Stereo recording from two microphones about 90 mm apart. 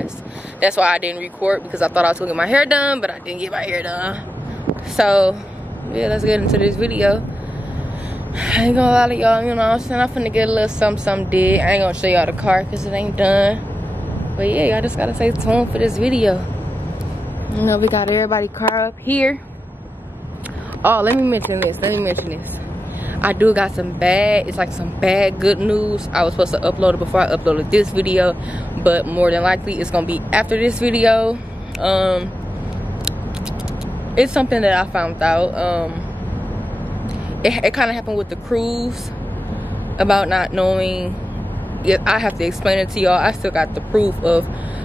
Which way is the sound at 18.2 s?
30° left (ahead or behind).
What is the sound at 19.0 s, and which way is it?
Speech, 15° left (ahead or behind).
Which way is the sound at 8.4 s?
10° right (ahead or behind).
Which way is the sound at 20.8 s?
20° right (ahead or behind).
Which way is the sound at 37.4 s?
5° right (ahead or behind).